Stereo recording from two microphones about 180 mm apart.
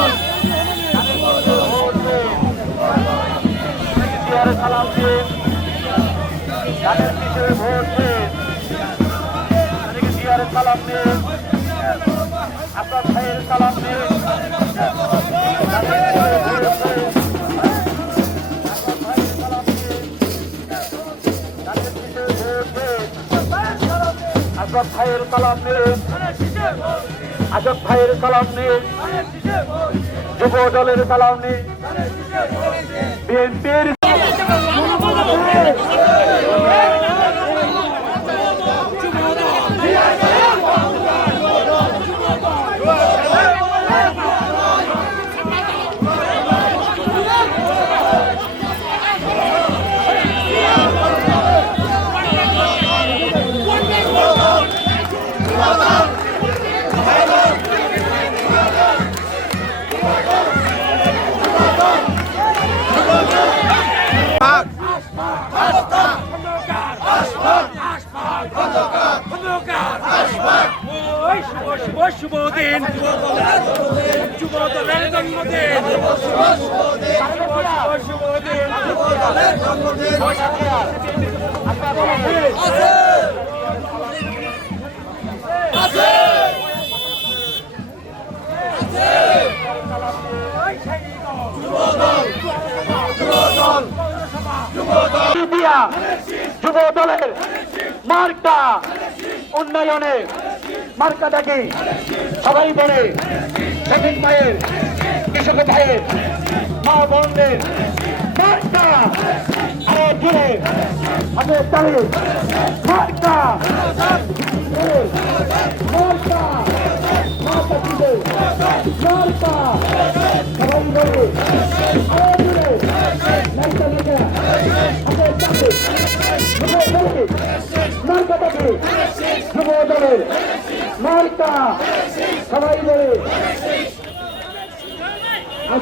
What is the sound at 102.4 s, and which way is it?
A man's voice, 30° right (ahead or behind).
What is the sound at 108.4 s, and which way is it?
Music, 50° right (ahead or behind).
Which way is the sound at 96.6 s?
Centre (ahead or behind).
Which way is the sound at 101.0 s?
15° right (ahead or behind).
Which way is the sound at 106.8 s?
40° right (ahead or behind).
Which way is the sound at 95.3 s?
Centre (ahead or behind).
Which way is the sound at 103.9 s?
70° right (ahead or behind).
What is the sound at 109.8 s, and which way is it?
Speech, 40° right (ahead or behind).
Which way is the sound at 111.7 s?
15° right (ahead or behind).